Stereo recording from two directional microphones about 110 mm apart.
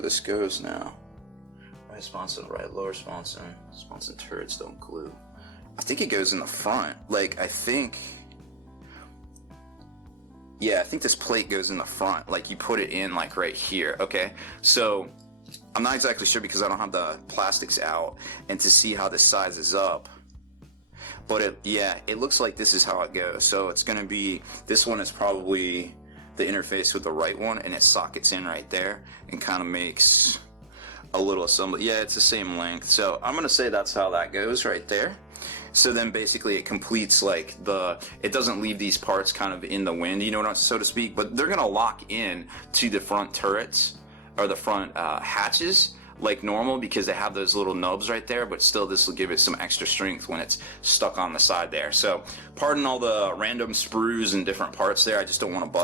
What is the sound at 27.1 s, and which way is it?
Speech, 30° right (ahead or behind).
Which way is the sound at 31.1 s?
25° right (ahead or behind).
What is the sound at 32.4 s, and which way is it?
Speech, 30° right (ahead or behind).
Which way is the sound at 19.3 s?
20° right (ahead or behind).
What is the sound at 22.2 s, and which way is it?
Speech, 20° right (ahead or behind).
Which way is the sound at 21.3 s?
30° right (ahead or behind).